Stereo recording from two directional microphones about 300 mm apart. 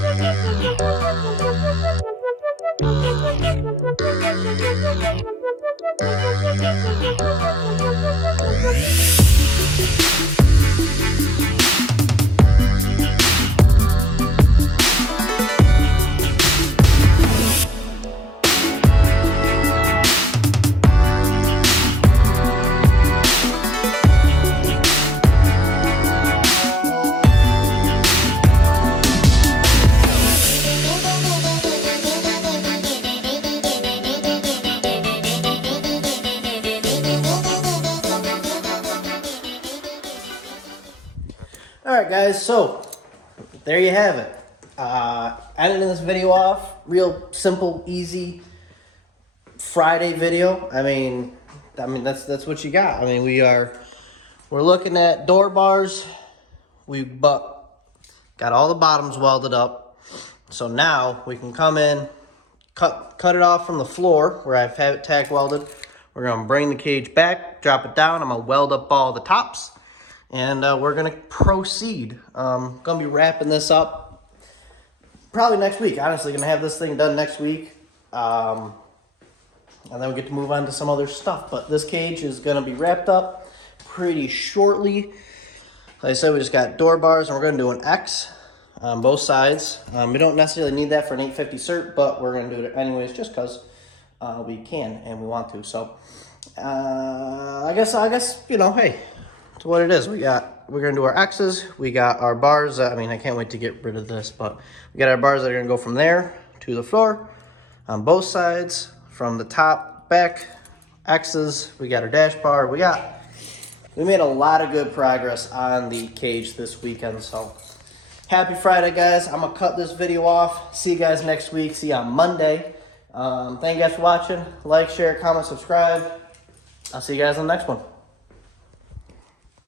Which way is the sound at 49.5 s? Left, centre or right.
Centre.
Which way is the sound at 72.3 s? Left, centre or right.
Centre.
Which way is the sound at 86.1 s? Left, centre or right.
Centre.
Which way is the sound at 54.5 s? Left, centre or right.
Centre.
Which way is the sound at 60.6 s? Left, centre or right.
Left.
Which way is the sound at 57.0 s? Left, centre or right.
Centre.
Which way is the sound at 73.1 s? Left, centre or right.
Left.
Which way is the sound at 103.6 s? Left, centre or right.
Left.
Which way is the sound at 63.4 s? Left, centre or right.
Left.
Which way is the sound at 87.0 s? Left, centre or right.
Centre.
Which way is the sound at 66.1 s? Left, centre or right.
Centre.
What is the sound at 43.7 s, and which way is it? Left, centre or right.
Speech, centre.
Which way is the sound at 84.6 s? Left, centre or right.
Left.